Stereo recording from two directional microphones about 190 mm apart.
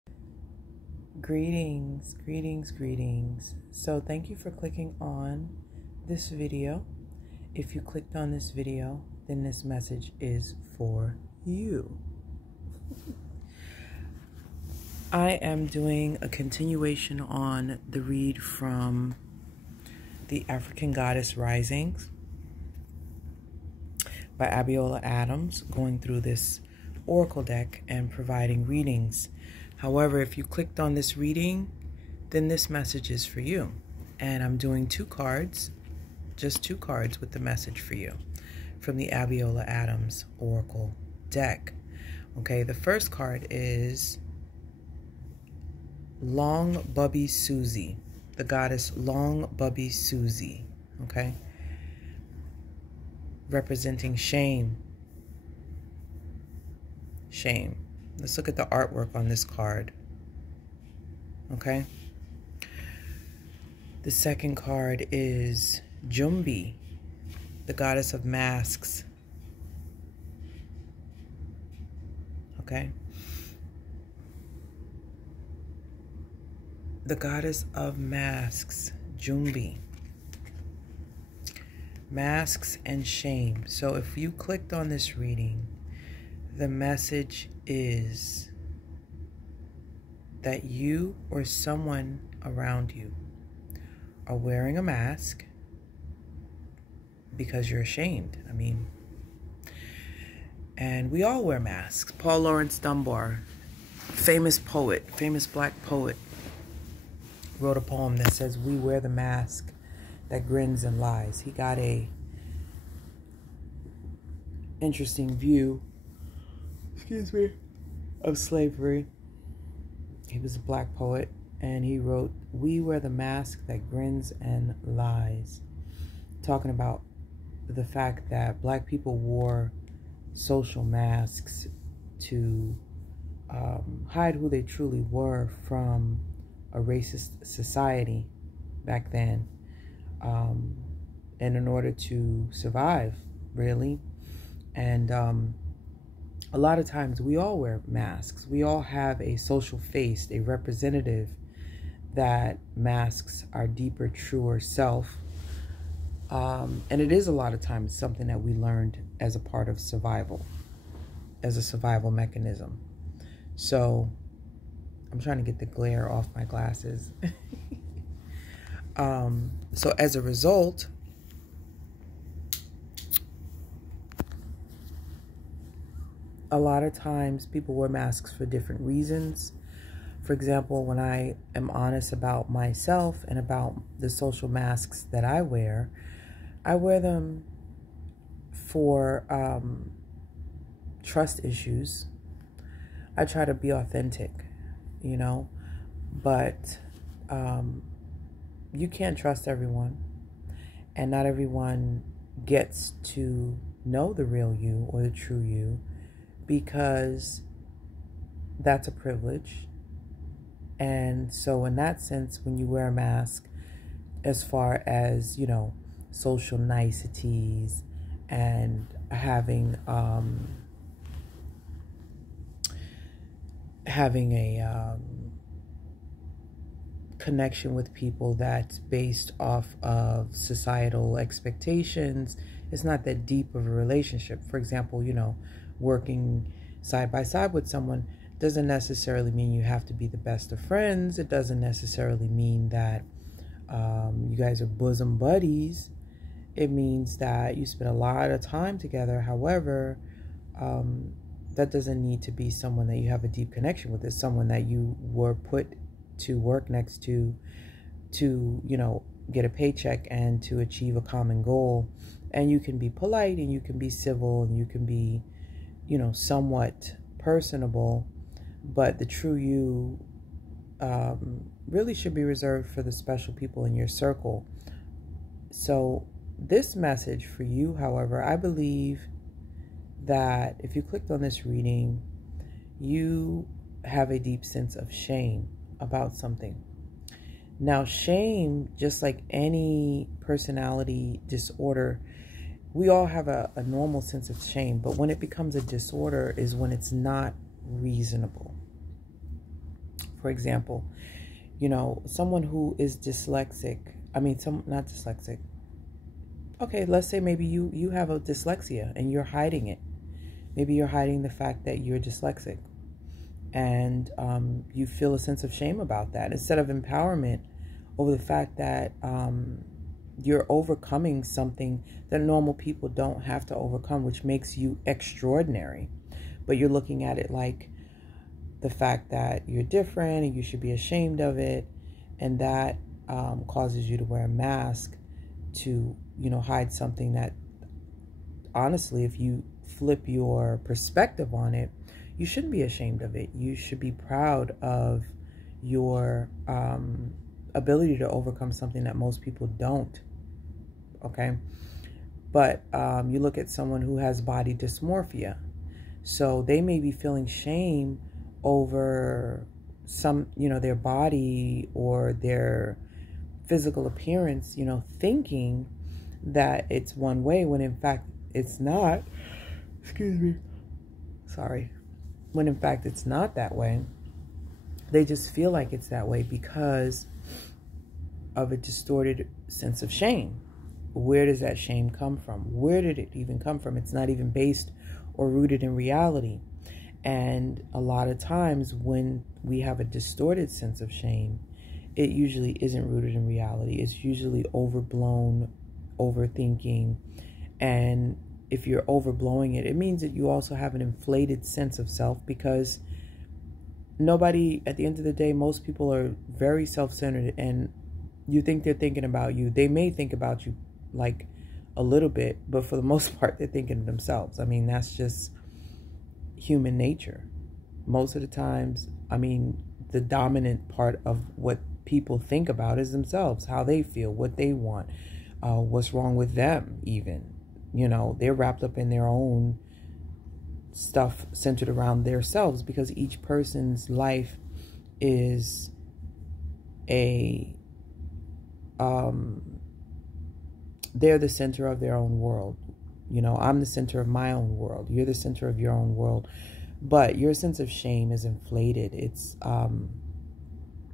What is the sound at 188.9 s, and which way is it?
Speech, 10° right (ahead or behind).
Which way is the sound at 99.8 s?
5° right (ahead or behind).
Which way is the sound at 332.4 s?
10° right (ahead or behind).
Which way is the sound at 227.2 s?
5° right (ahead or behind).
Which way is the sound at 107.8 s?
5° right (ahead or behind).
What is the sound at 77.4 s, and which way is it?
Speech, centre (ahead or behind).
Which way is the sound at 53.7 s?
5° right (ahead or behind).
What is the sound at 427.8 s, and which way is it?
Speech, 10° right (ahead or behind).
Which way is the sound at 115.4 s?
15° right (ahead or behind).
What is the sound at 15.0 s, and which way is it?
Speech, 10° right (ahead or behind).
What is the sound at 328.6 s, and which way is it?
Speech, 10° right (ahead or behind).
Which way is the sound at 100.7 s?
Centre (ahead or behind).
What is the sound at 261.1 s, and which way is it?
Speech, 10° right (ahead or behind).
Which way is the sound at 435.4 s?
40° right (ahead or behind).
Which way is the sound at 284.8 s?
10° right (ahead or behind).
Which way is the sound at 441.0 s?
10° right (ahead or behind).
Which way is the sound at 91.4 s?
10° right (ahead or behind).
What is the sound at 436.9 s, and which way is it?
Speech, 10° right (ahead or behind).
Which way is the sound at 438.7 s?
5° right (ahead or behind).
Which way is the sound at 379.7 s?
10° right (ahead or behind).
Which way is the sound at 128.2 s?
Centre (ahead or behind).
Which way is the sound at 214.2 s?
10° right (ahead or behind).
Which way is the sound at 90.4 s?
5° right (ahead or behind).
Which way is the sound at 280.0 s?
10° right (ahead or behind).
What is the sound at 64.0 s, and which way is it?
Speech, 5° right (ahead or behind).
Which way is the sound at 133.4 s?
5° right (ahead or behind).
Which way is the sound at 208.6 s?
10° right (ahead or behind).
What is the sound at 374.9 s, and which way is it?
Speech, 10° right (ahead or behind).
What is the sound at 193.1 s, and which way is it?
Speech, 10° right (ahead or behind).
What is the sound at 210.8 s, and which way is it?
Speech, 10° right (ahead or behind).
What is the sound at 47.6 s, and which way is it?
A man's voice, 5° right (ahead or behind).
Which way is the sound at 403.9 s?
10° right (ahead or behind).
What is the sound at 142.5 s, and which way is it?
Speech, 10° right (ahead or behind).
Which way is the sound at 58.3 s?
15° left (ahead or behind).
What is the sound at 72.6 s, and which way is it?
Speech, 15° left (ahead or behind).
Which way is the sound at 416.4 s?
10° right (ahead or behind).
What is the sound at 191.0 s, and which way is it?
Speech, 10° right (ahead or behind).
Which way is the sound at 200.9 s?
10° right (ahead or behind).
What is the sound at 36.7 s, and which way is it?
Speech, 15° left (ahead or behind).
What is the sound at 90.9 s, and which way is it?
Speech, 10° left (ahead or behind).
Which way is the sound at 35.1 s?
15° left (ahead or behind).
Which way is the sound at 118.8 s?
10° right (ahead or behind).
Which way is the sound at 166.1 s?
5° right (ahead or behind).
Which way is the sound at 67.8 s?
Centre (ahead or behind).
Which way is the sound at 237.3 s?
10° right (ahead or behind).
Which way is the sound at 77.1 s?
10° left (ahead or behind).